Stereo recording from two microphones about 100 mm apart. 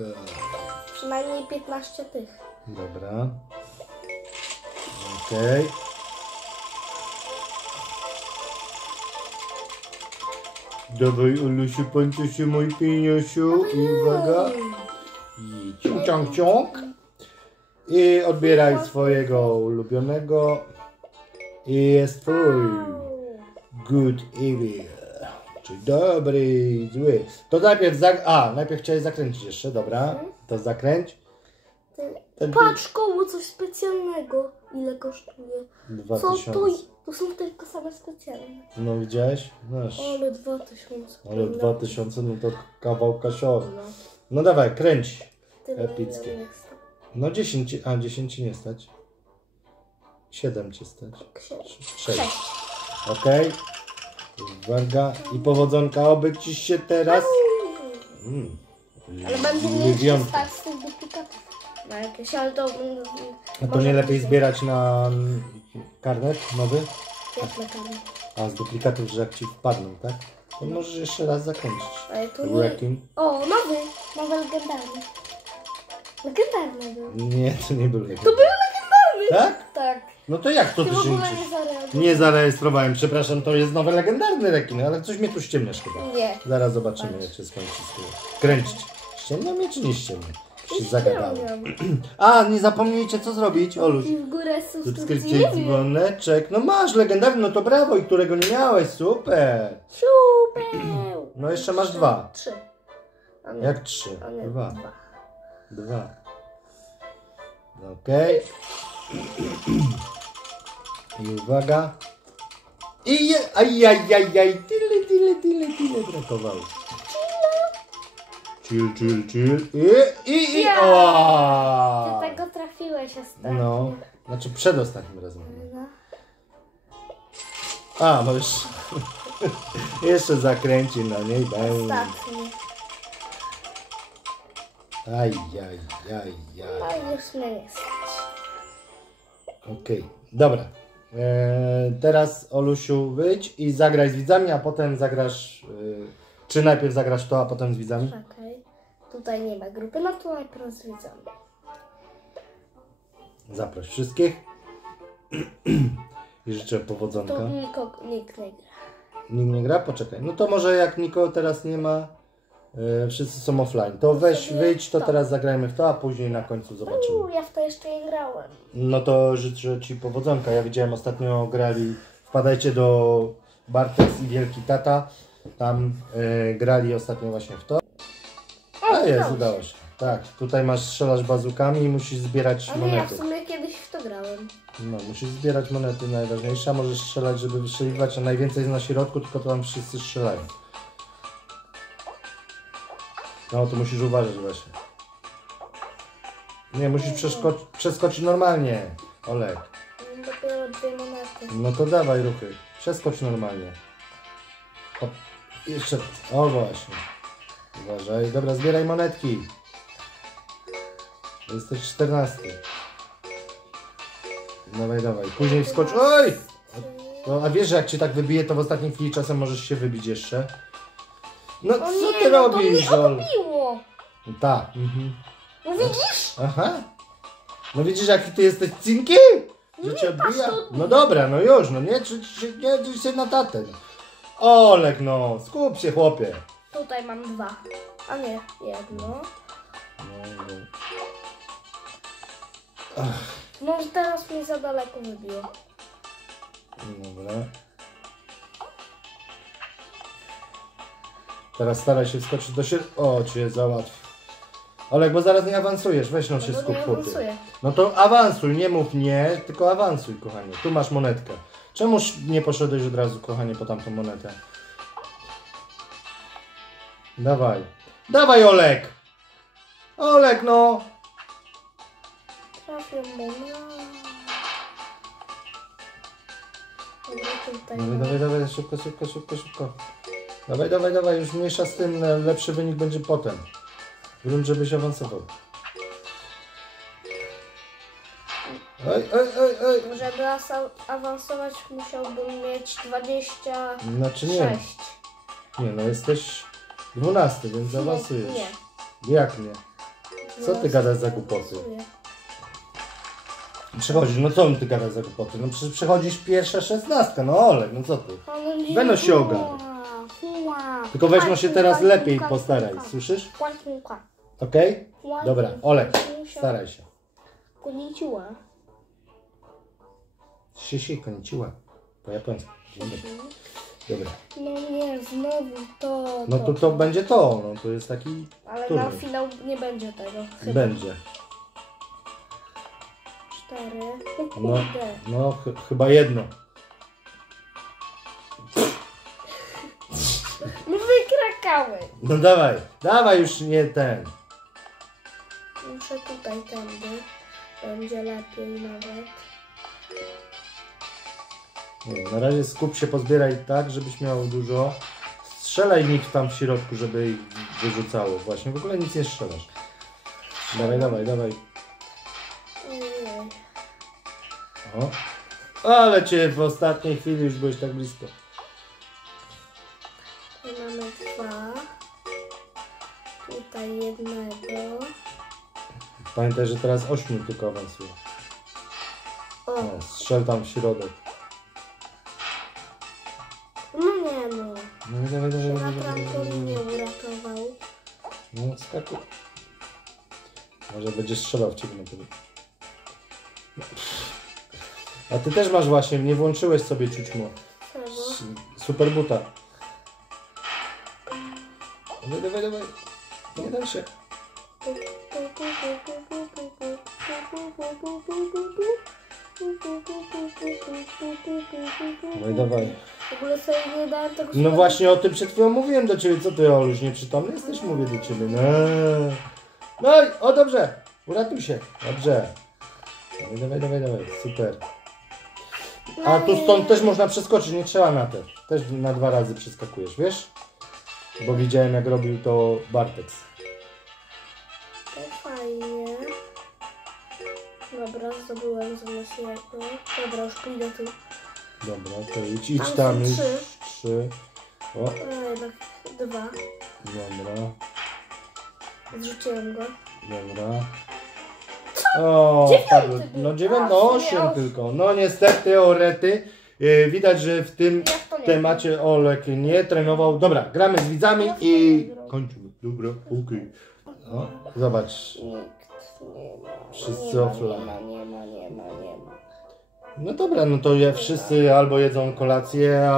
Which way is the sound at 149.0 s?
15° right (ahead or behind).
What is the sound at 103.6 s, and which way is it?
Speech, centre (ahead or behind).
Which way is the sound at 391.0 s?
5° left (ahead or behind).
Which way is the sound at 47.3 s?
10° left (ahead or behind).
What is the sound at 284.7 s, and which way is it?
Speech, 5° right (ahead or behind).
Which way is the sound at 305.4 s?
15° left (ahead or behind).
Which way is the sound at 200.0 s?
15° right (ahead or behind).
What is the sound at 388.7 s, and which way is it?
Speech, 5° right (ahead or behind).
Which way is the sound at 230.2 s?
15° right (ahead or behind).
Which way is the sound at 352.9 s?
30° right (ahead or behind).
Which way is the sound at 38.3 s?
Centre (ahead or behind).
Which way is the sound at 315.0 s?
15° right (ahead or behind).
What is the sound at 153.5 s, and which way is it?
Speech, 15° left (ahead or behind).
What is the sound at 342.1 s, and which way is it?
Speech, 15° left (ahead or behind).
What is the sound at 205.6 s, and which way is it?
Speech, 10° left (ahead or behind).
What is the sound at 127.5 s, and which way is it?
Coin, 10° right (ahead or behind).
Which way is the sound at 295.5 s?
5° left (ahead or behind).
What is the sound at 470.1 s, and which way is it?
Speech, 10° left (ahead or behind).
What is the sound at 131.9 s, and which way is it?
Speech, 20° right (ahead or behind).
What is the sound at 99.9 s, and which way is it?
Speech, 20° right (ahead or behind).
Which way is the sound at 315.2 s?
10° left (ahead or behind).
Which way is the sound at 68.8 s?
10° left (ahead or behind).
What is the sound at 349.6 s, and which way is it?
Music, 10° right (ahead or behind).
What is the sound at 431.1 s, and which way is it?
Music, 5° right (ahead or behind).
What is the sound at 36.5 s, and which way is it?
Speech, 15° right (ahead or behind).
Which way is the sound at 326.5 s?
5° left (ahead or behind).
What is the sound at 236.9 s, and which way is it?
Speech, 10° right (ahead or behind).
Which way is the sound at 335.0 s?
10° left (ahead or behind).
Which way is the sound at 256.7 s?
15° right (ahead or behind).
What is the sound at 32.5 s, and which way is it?
Speech, 20° right (ahead or behind).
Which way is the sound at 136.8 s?
20° right (ahead or behind).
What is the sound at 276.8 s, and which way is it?
Speech, 5° right (ahead or behind).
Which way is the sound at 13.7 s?
20° right (ahead or behind).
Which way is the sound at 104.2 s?
20° right (ahead or behind).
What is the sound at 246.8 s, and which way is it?
Speech, 5° right (ahead or behind).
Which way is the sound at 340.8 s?
15° right (ahead or behind).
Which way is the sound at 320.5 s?
20° left (ahead or behind).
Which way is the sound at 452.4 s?
20° right (ahead or behind).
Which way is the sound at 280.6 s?
10° left (ahead or behind).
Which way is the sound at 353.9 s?
10° right (ahead or behind).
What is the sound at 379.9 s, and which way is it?
Speech, 5° left (ahead or behind).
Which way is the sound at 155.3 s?
15° left (ahead or behind).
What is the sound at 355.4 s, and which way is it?
A man's voice, 10° left (ahead or behind).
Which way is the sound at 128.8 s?
15° right (ahead or behind).